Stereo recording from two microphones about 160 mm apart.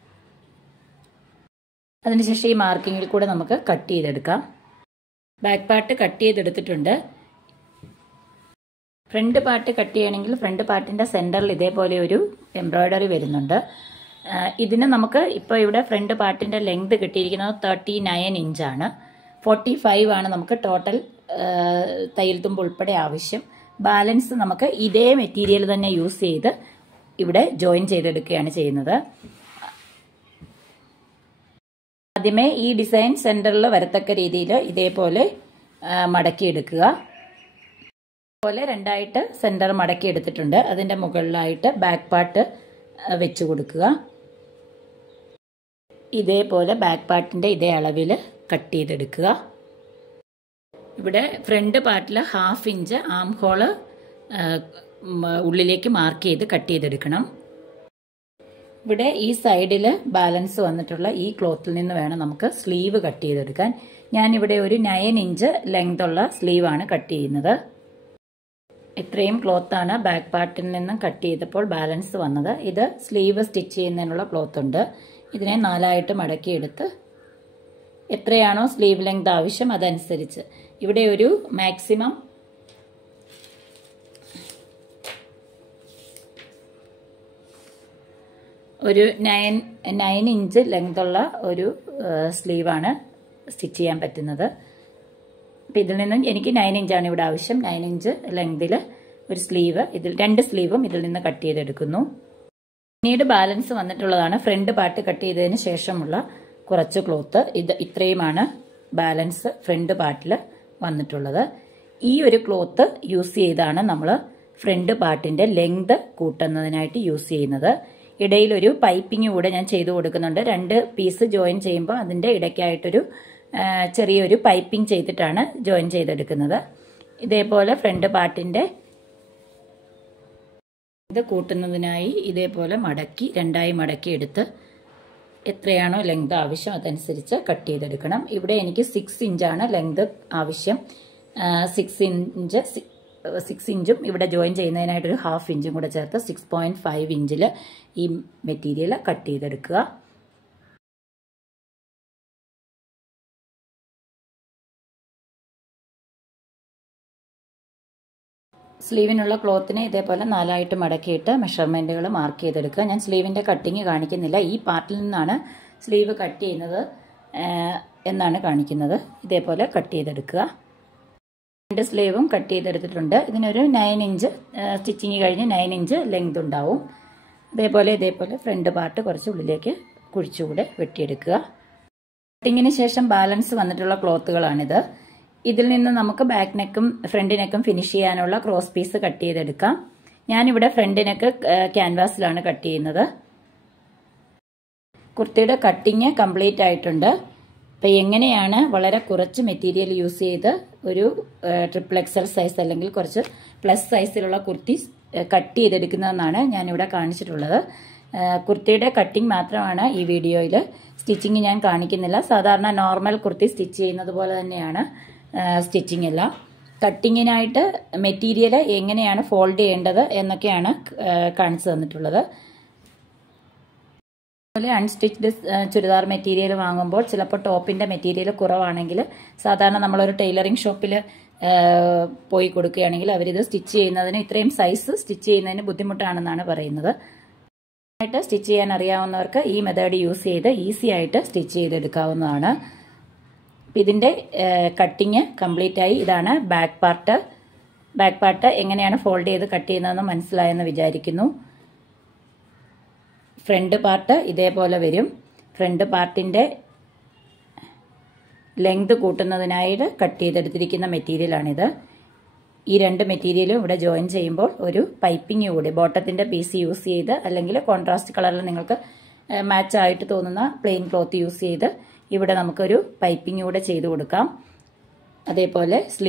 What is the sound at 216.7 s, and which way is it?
Speech, 25° right (ahead or behind).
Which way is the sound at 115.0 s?
15° right (ahead or behind).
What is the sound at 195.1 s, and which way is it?
Speech, 15° right (ahead or behind).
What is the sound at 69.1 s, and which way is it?
A woman's voice, 10° right (ahead or behind).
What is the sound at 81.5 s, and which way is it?
A woman's voice, 65° right (ahead or behind).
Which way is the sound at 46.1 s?
15° right (ahead or behind).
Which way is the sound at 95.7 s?
15° right (ahead or behind).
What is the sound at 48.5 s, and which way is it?
Speech, 55° right (ahead or behind).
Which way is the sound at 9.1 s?
10° right (ahead or behind).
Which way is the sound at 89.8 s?
25° right (ahead or behind).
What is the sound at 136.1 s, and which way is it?
Speech, 40° right (ahead or behind).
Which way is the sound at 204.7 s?
20° right (ahead or behind).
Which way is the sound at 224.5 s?
20° right (ahead or behind).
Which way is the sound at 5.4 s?
55° right (ahead or behind).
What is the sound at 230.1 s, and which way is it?
Speech, 25° right (ahead or behind).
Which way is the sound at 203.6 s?
50° right (ahead or behind).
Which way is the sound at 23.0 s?
20° right (ahead or behind).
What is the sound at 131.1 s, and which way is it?
Speech, 65° right (ahead or behind).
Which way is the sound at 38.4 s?
15° right (ahead or behind).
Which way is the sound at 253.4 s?
35° right (ahead or behind).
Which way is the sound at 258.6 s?
15° right (ahead or behind).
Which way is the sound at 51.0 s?
85° right.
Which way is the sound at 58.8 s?
45° right (ahead or behind).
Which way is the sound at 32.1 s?
15° right (ahead or behind).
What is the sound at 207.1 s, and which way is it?
Speech, 20° right (ahead or behind).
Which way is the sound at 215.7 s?
30° right (ahead or behind).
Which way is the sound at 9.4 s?
30° right (ahead or behind).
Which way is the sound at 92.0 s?
15° right (ahead or behind).